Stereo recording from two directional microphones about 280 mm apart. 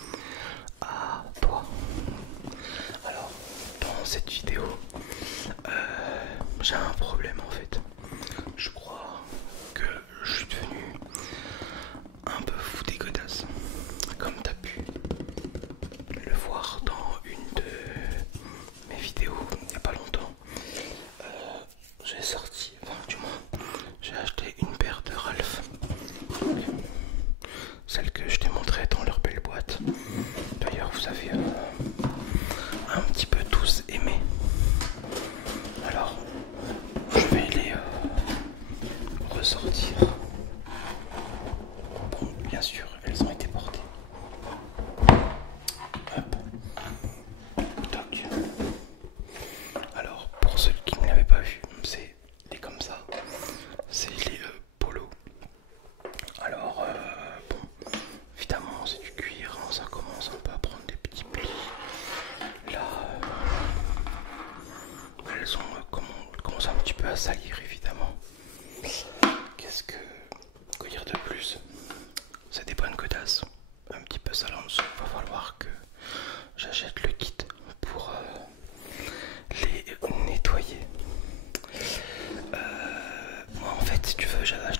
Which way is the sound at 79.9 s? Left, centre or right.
Left.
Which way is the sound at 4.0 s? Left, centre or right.
Left.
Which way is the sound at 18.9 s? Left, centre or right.
Left.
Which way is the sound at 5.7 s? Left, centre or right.
Left.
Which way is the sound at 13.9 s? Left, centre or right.
Right.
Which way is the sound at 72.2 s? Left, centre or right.
Right.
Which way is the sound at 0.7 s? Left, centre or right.
Right.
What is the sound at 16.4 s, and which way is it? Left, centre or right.
Whispering, left.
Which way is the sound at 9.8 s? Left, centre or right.
Right.